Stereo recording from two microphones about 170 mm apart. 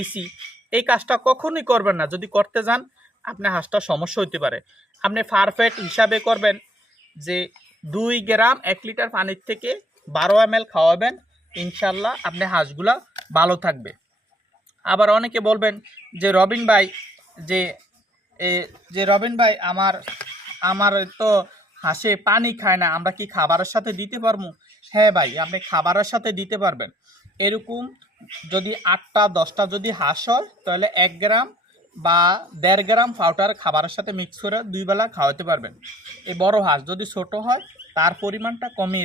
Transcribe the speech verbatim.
এই কাজটা কখনোই করবেন না। যদি করতে যান আপনার হাঁসটা সমস্যা হতে পারে। আপনি পারফেক্ট হিসাবে করবেন যে দুই গ্রাম এক লিটার পানির থেকে বারো এম এল খাওয়াবেন, ইনশাল্লাহ আপনি হাঁসগুলা ভালো থাকবে। আবার অনেকে বলবেন যে রবিন ভাই যে যে রবিন ভাই আমার আমার তো হাঁসে পানি খায় না, আমরা কি খাবারের সাথে দিতে পারবো? হ্যাঁ ভাই, আপনি খাবারের সাথে দিতে পারবেন। এরকম যদি আটটা দশটা যদি হাঁস হয় তাহলে এক গ্রাম বা দেড় গ্রাম পাউডার খাবারের সাথে মিক্স করে দুই বেলা খাওয়াতে পারবেন। এই বড় হাঁস যদি ছোট হয় তার পরিমাণটা কমিয়ে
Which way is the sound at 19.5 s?
30° right (ahead or behind).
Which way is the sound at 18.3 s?
20° right (ahead or behind).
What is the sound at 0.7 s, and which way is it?
Speech, 10° right (ahead or behind).